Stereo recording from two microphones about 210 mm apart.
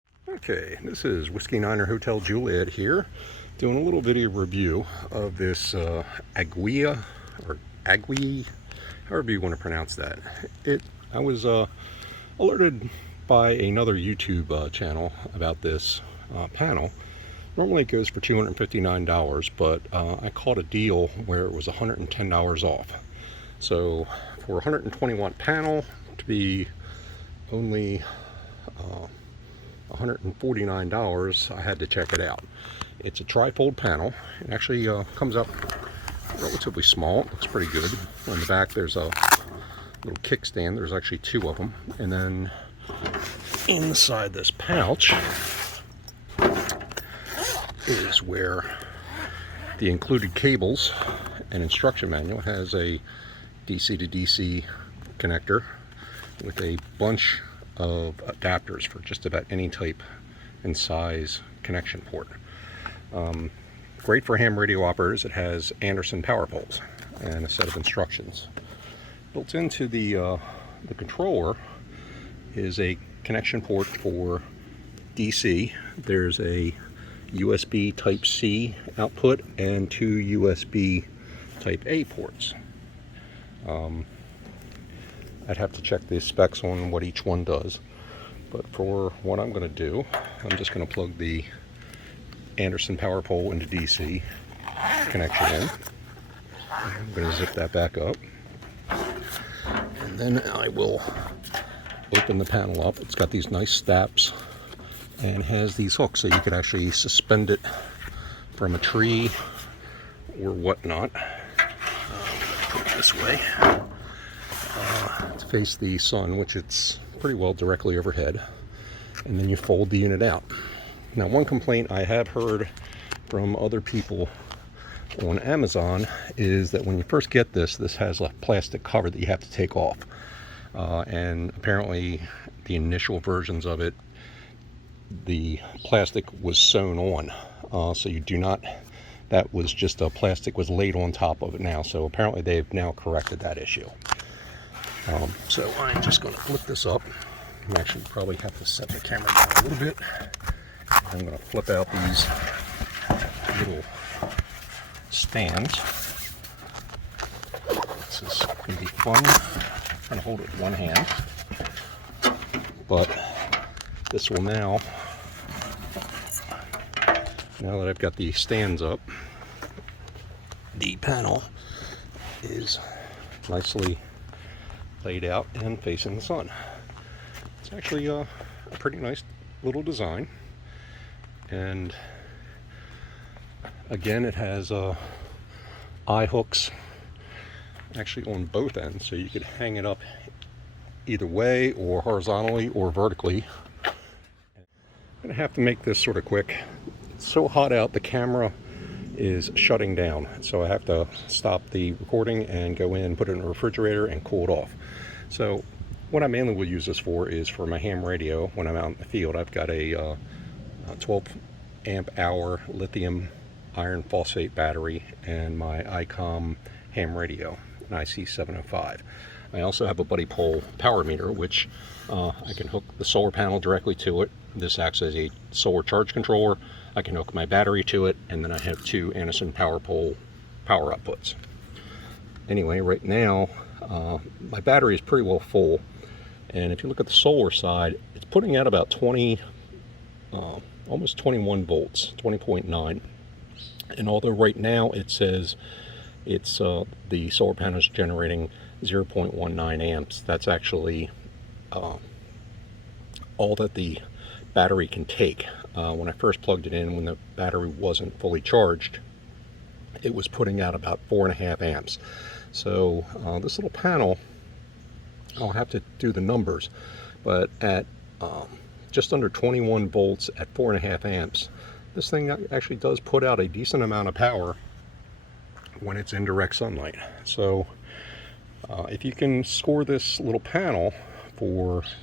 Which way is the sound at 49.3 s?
10° right (ahead or behind).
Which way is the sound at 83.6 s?
5° left (ahead or behind).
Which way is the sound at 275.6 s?
5° right (ahead or behind).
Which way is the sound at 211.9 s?
10° right (ahead or behind).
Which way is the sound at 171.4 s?
25° left (ahead or behind).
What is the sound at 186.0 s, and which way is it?
Speech, 10° left (ahead or behind).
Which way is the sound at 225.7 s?
30° right (ahead or behind).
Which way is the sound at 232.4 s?
35° right (ahead or behind).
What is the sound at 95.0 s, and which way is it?
Speech, 15° right (ahead or behind).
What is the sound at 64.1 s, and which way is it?
Speech, 10° right (ahead or behind).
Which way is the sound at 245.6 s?
35° right (ahead or behind).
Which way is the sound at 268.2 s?
45° right (ahead or behind).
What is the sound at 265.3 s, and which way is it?
Speech, 35° right (ahead or behind).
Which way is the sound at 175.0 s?
5° right (ahead or behind).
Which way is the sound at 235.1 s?
30° right (ahead or behind).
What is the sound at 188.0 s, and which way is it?
Speech, centre (ahead or behind).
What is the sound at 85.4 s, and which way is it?
Speech, 5° left (ahead or behind).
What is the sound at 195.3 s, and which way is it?
Speech, 10° right (ahead or behind).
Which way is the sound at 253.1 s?
5° right (ahead or behind).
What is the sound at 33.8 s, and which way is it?
Speech, 20° right (ahead or behind).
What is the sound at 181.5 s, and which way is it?
Speech, centre (ahead or behind).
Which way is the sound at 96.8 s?
5° right (ahead or behind).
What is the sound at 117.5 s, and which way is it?
Speech, 25° right (ahead or behind).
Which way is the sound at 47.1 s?
10° right (ahead or behind).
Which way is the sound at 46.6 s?
15° right (ahead or behind).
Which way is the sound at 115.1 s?
20° right (ahead or behind).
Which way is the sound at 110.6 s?
10° right (ahead or behind).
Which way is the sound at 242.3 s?
35° right (ahead or behind).